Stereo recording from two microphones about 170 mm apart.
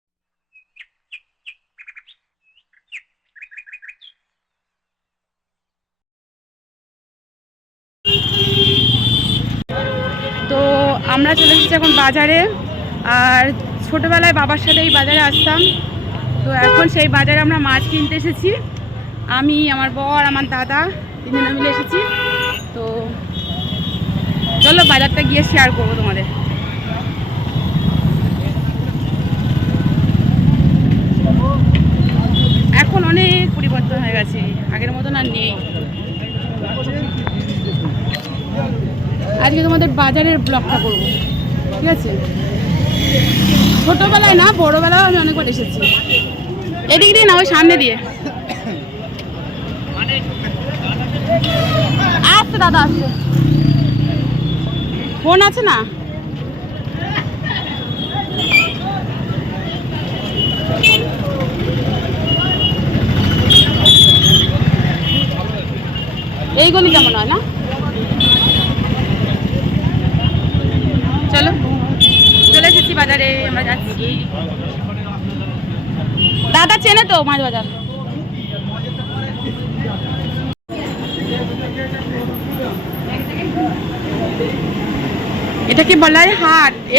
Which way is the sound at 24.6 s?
10° right (ahead or behind).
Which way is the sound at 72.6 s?
15° right (ahead or behind).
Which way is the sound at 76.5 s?
15° right (ahead or behind).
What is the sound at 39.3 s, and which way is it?
Speech, 25° right (ahead or behind).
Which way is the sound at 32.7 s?
15° right (ahead or behind).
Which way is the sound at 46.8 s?
25° right (ahead or behind).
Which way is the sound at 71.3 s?
25° right (ahead or behind).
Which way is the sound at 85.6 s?
20° right (ahead or behind).